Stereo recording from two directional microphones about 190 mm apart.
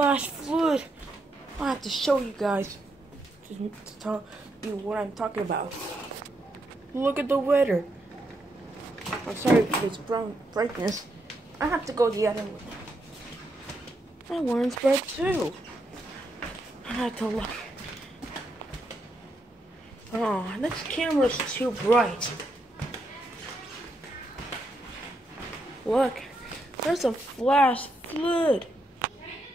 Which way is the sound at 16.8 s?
Centre (ahead or behind).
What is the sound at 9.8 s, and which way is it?
A woman's voice, 25° right (ahead or behind).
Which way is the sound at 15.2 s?
5° right (ahead or behind).